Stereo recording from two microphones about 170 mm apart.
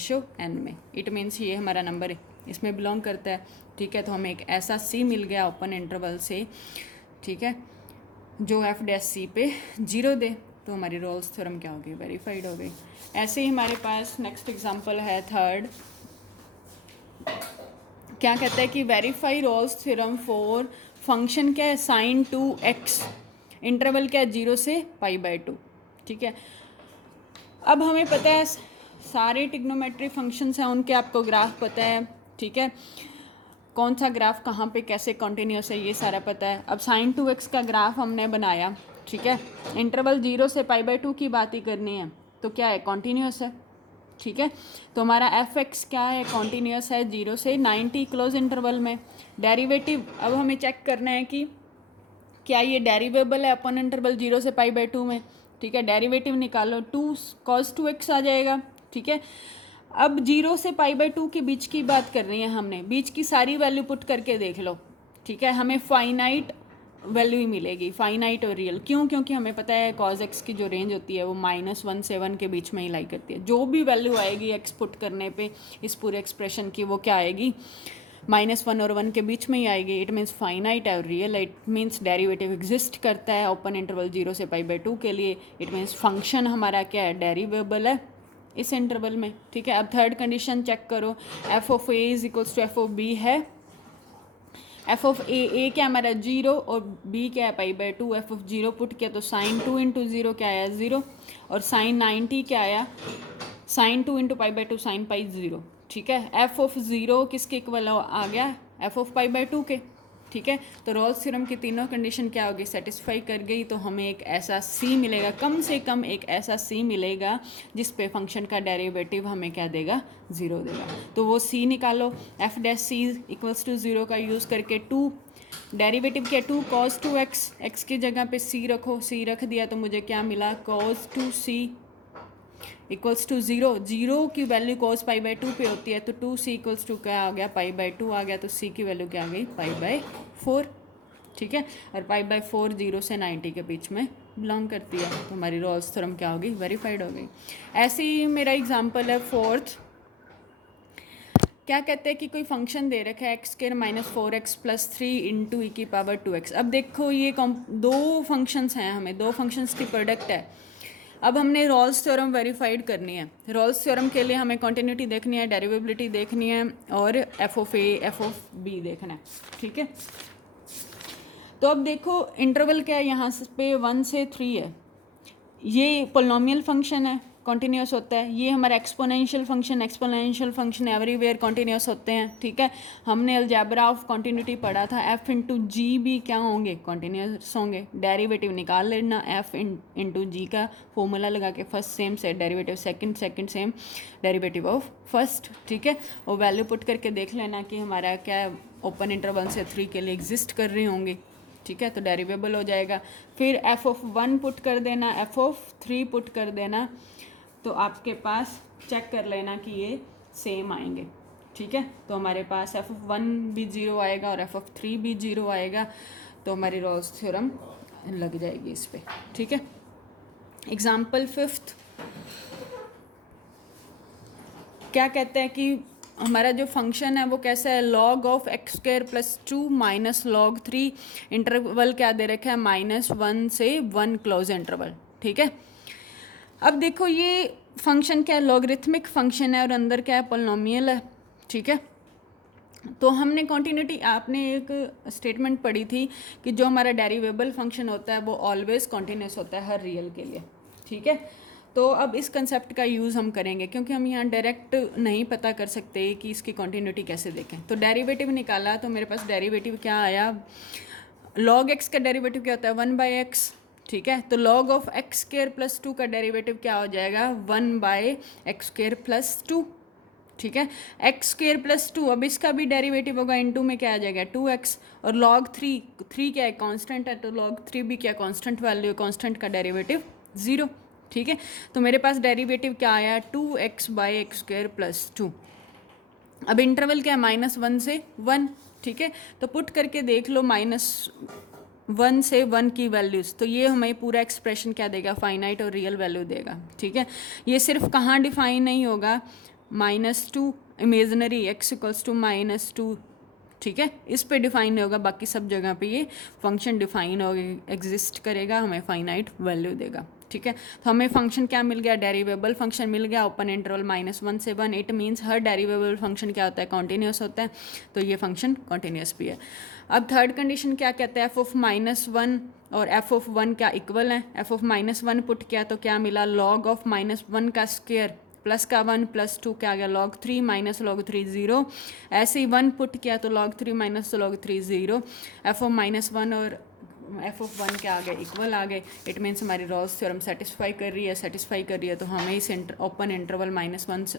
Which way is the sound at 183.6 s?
40° left (ahead or behind).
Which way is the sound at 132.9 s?
45° left (ahead or behind).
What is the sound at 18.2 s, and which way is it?
A woman's voice, 45° left (ahead or behind).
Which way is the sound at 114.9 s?
50° left (ahead or behind).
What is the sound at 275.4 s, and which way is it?
A woman's voice, 55° left (ahead or behind).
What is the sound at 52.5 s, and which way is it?
Speech, 40° left (ahead or behind).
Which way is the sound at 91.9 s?
40° left (ahead or behind).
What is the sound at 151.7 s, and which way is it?
A woman's voice, 50° left (ahead or behind).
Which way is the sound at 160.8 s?
50° left (ahead or behind).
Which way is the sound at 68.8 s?
35° left (ahead or behind).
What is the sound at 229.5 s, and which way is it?
Speech, 55° left (ahead or behind).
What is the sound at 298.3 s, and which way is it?
A woman's voice, 60° left (ahead or behind).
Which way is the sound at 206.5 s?
45° left (ahead or behind).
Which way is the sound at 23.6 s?
40° left (ahead or behind).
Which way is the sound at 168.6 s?
40° left (ahead or behind).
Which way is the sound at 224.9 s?
50° left (ahead or behind).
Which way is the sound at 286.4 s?
65° left (ahead or behind).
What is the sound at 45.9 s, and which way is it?
Speech, 30° left (ahead or behind).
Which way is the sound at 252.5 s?
55° left (ahead or behind).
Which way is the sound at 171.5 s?
40° left (ahead or behind).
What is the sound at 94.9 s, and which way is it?
A woman's voice, 35° left (ahead or behind).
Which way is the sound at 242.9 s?
50° left (ahead or behind).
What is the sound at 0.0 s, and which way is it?
A woman's voice, 55° left (ahead or behind).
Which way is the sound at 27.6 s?
35° left (ahead or behind).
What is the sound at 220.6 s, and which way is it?
A woman's voice, 60° left (ahead or behind).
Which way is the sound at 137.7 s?
50° left (ahead or behind).